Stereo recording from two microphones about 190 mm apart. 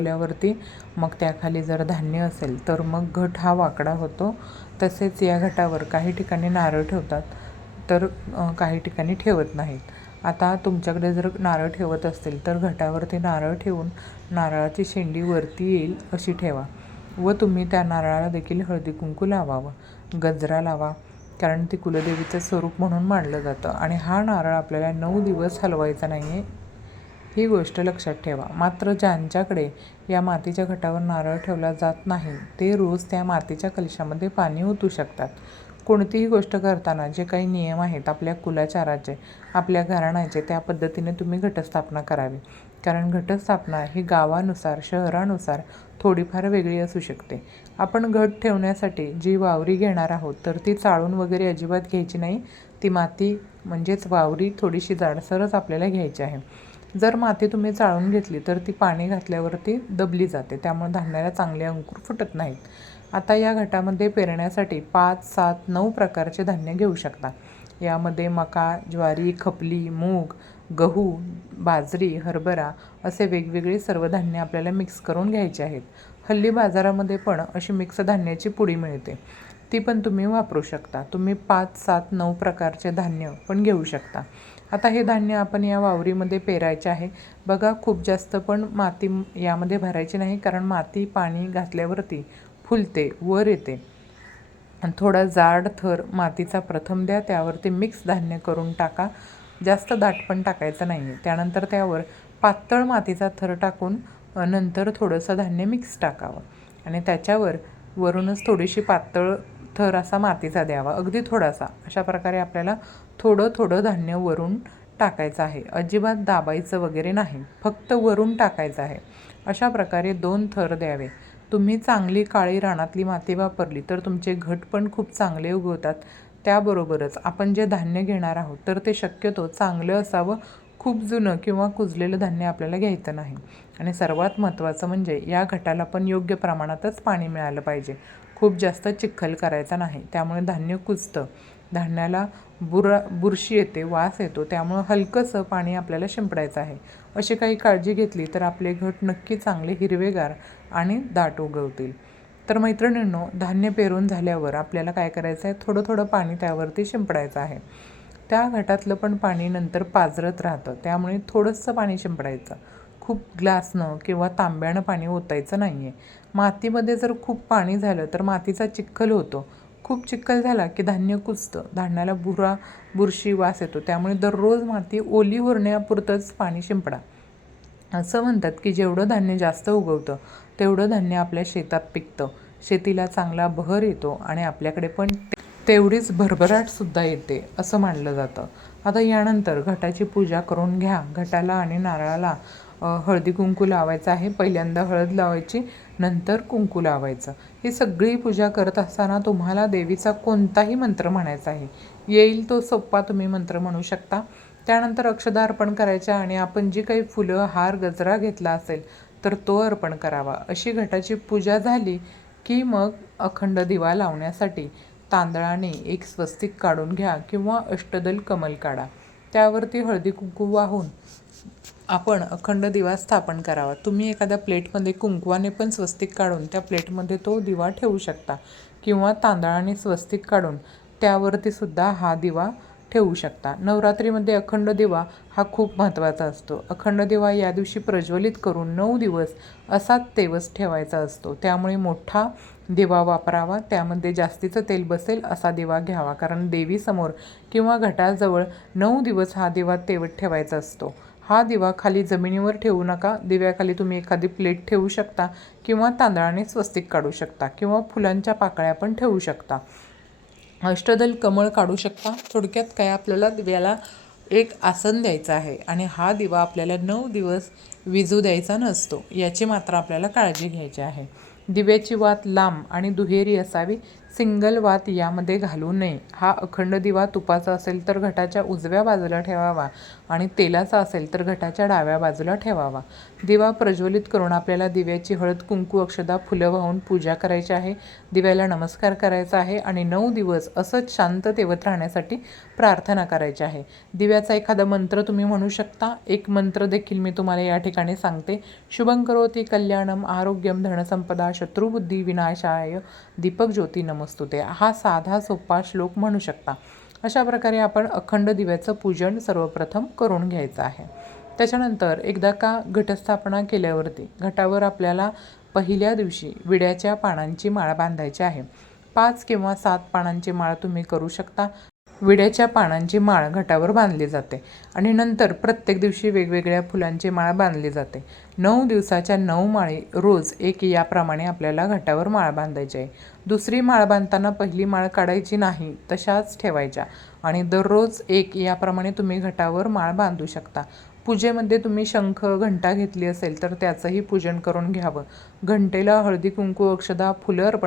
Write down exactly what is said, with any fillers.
ठेवल्यावरती मग त्याखाली जर धान्य असेल तर मग घट हा वाकडा होतो. तसेच या घटावर काही ठिकाणी नारळ ठेवतात तर काही ठिकाणी ठेवत नाहीत. आता तुमच्याकडे जर नारळ ठेवत असतील तर घटावरती नारळ ठेवून नारळाची शेंडी वरती येईल अशी ठेवा व तुम्ही त्या नारळाला देखील हळदी कुंकू लावावं, गजरा लावा, कारण ती कुलदेवीचं स्वरूप म्हणून मानलं जातं. आणि हा नारळ आपल्याला नऊ दिवस हलवायचा नाही आहे, ही गोष्ट लक्षात ठेवा. मात्र ज्यांच्याकडे या मातीच्या घटावर नारळ ठेवला जात नाही ते रोज त्या मातीच्या कलशामध्ये पाणी ओतू शकतात. कोणतीही गोष्ट करताना जे काही नियम आहेत आपल्या कुलाचाराचे, आपल्या घराण्याचे, त्या पद्धतीने तुम्ही घटस्थापना करावी. कारण घटस्थापना ही गावानुसार, शहरानुसार थोडीफार वेगळी असू शकते. आपण घट ठेवण्यासाठी जी वावरी घेणार आहोत तर ती चाळून वगैरे अजिबात घ्यायची नाही. ती माती म्हणजेच वावरी थोडीशी जाडसरच आपल्याला घ्यायची आहे. जर माती तुम्ही चाळून घेतली तर ती पाणी घातल्यावरती दबली जाते, त्यामुळे धान्याला चांगले अंकुर फुटत नाहीत. आता या घटामध्ये पेरण्यासाठी पाच, सात, नऊ प्रकारचे धान्य घेऊ शकता. यामध्ये मका, ज्वारी, खपली, मूग, गहू, बाजरी, हरभरा असे वेगवेगळे सर्व धान्य आपल्याला मिक्स करून घ्यायचे आहेत. हल्ली बाजारामध्ये पण अशी मिक्स धान्याची पुडी मिळते, ती पण तुम्ही वापरू शकता. तुम्ही पाच, सात, नऊ प्रकारचे धान्य पण घेऊ शकता. आता हे धान्य आपण या वावरीमध्ये पेरायचे आहे. बघा, खूप जास्त पण माती यामध्ये भरायची नाही, कारण माती पाणी घातल्यावरती फुलते, वर येते. थोडा जाड थर मातीचा प्रथम द्या, त्यावरती मिक्स धान्य करून टाका. जास्त दाट पण टाकायचं नाही आहे. त्यानंतर त्यावर पातळ मातीचा थर टाकून नंतर थोडंसं धान्य मिक्स टाकावं आणि त्याच्यावर वरूनच थोडीशी पातळ थर असा मातीचा द्यावा, अगदी थोडासा. अशा प्रकारे आपल्याला थोडं थोडं धान्य वरून टाकायचं आहे. अजिबात दाबायचं वगैरे नाही, फक्त वरून टाकायचं आहे. अशा प्रकारे दोन थर द्यावे. तुम्ही चांगली काळी रानातली माती वापरली तर तुमचे घट पण खूप चांगले उगवतात. त्याबरोबरच आपण जे धान्य घेणार आहोत तर ते शक्यतो चांगलं असावं. खूप जुनं किंवा कुजलेलं धान्य आपल्याला घ्यायचं नाही. आणि सर्वात महत्त्वाचं म्हणजे या घटाला पण योग्य प्रमाणातच पाणी मिळालं पाहिजे. खूप जास्त चिखल करायचा नाही, त्यामुळे धान्य कुजतं, धान्याला बुरा बुरशी येते, वास येतो. त्यामुळं हलकंसं पाणी आपल्याला शिंपडायचं आहे. अशी काही काळजी घेतली तर आपले घट नक्की चांगले हिरवेगार आणि दाट उगवतील. तर मैत्रिणींनो, धान्य पेरून झाल्यावर आपल्याला काय करायचं आहे, थोडं थोडं पाणी त्यावरती शिंपडायचं आहे. त्या घटातलं पण पाणी नंतर पाझरत राहतं, त्यामुळे थोडंसं पाणी शिंपडायचं. खूप ग्लासनं किंवा तांब्यानं पाणी ओतायचं नाही आहे. मातीमध्ये जर खूप पाणी झालं तर मातीचा चिखल होतो. खूप चिखल झाला की धान्य कुजतं, धान्याला बुरा बुरशी वास येतो. त्यामुळे दररोज माती ओली होण्यापुरतंच पाणी शिंपडा. असं म्हणतात की जेवढं धान्य जास्त उगवतं तेवढं धान्य आपल्या शेतात पिकतं, शेतीला चांगला बहर येतो आणि आपल्याकडे पण तेवढीच भरभराटसुद्धा येते असं मानलं जातं. आता यानंतर घटाची पूजा करून घ्या. घटाला आणि नारळाला हळदी कुंकू लावायचं आहे. पहिल्यांदा हळद लावायची, नंतर कुंकू लावायचं. ही सगळी पूजा करत असताना तुम्हाला देवीचा कोणताही मंत्र म्हणायचा आहे. येईल तो सोप्पा तुम्ही मंत्र म्हणू शकता. त्यानंतर अक्षता अर्पण करायच्या आणि आपण जी काही फुलं, हार, गजरा घेतला असेल तर तो अर्पण करावा. अशी घटाची पूजा झाली की मग अखंड दिवा लावण्यासाठी तांदळाने एक स्वस्तिक काढून घ्या किंवा अष्टदल कमल काढा. त्यावरती हळदी कुंकू वाहून आपण अखंड दिवा स्थापन करावा. तुम्ही एखाद्या प्लेटमध्ये कुंकवाने पण स्वस्तिक काढून त्या प्लेटमध्ये तो दिवा ठेवू शकता किंवा तांदळाने स्वस्तिक काढून त्यावरती सुद्धा हा दिवा ठेवू शकता. नवरात्रीमध्ये अखंड दिवा हा खूप महत्त्वाचा असतो. अखंड दिवा या दिवशी प्रज्वलित करून नऊ दिवस असाच तेवस ठेवायचा असतो. त्यामुळे मोठा दिवा वापरावा, त्यामध्ये जास्तीचं तेल बसेल असा दिवा घ्यावा, कारण देवीसमोर किंवा घटाजवळ नऊ दिवस हा दिवा तेवत ठेवायचा असतो. हा दिवा खाली जमिनीवर ठेवू नका. दिव्याखाली तुम्ही एखादी प्लेट ठेवू शकता किंवा तांदळाने स्वस्तिक काढू शकता किंवा फुलांच्या पाकळ्या पण ठेवू शकता. अष्टदल कमळ काढू शकता. थोडक्यात काय, आपल्याला दिव्याला एक आसन द्यायचं आहे आणि हा दिवा आपल्याला नऊ दिवस विझू द्यायचा नसतो, याची मात्र आपल्याला काळजी घ्यायची आहे. दिव्याची वात लांब आणि दुहेरी असावी. सिंगल वात यामध्ये घालू नये. हा अखंड दिवा तुपाचा असेल तर घटाच्या उजव्या बाजूला ठेवावा आणि तेलाचा असेल तर घटाच्या डाव्या बाजूला ठेवावा. दिवा प्रज्वलित करून आपल्याला दिव्याची हळद कुंकू अक्षदा फुलं वाहून पूजा करायची आहे. दिव्याला नमस्कार करायचा आहे आणि नऊ दिवस असंच शांत तेवत राहण्यासाठी प्रार्थना करायची आहे. दिव्याचा एखादा मंत्र तुम्ही म्हणू शकता. एक मंत्र देखील मी तुम्हाला या ठिकाणी सांगते. शुभं करोति कल्याणम आरोग्यम धनसंपदा शत्रुबुद्धी विनाशाय दीपक ज्योती नमस्तुते. हा साधा सोपा श्लोक म्हणू शकता. अशा प्रकारे आपण अखंड दिव्याचं पूजन सर्वप्रथम करून घ्यायचं आहे. त्याच्यानंतर एकदा का घटस्थापना केल्यावरती घटावर आपल्याला पहिल्या दिवशी विड्याच्या पानांची माळ बांधायची आहे. पाच किंवा सात पानांची माळ तुम्ही करू शकता. विड्याच्या पानांची माळ घटावर बांधली जाते आणि नंतर प्रत्येक दिवशी वेगवेगळ्या फुलांची माळ बांधली जाते. नऊ दिवसाच्या नऊ माळी रोज एक याप्रमाणे आपल्याला घटावर माळ बांधायची आहे. दुसरी माळ बांधताना पहिली माळ काढायची नाही, तशाच ठेवायच्या आणि दररोज एक याप्रमाणे तुम्ही घटावर माळ बांधू शकता. पूजेमध्ये तुम्ही शंख, घंटा घेतली असेल तर त्याचंही पूजन करून घ्यावं. घंटेला हळदी कुंकू अक्षदा फुलं अर्पण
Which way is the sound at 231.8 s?
20° left (ahead or behind).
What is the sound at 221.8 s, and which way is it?
A woman's voice, 30° left (ahead or behind).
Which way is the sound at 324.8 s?
15° left (ahead or behind).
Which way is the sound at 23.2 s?
15° left (ahead or behind).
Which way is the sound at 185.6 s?
20° left (ahead or behind).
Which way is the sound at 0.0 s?
20° left (ahead or behind).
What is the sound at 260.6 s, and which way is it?
A woman's voice, 20° left (ahead or behind).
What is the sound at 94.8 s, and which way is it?
Speech, 10° left (ahead or behind).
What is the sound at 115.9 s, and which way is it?
A woman's voice, 10° left (ahead or behind).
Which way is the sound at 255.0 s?
20° left (ahead or behind).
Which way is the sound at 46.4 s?
15° left (ahead or behind).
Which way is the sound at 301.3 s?
15° left (ahead or behind).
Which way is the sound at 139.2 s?
10° left (ahead or behind).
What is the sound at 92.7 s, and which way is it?
Speech, 10° left (ahead or behind).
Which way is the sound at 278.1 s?
20° left (ahead or behind).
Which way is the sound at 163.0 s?
15° left (ahead or behind).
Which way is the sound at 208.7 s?
15° left (ahead or behind).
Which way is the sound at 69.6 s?
15° left (ahead or behind).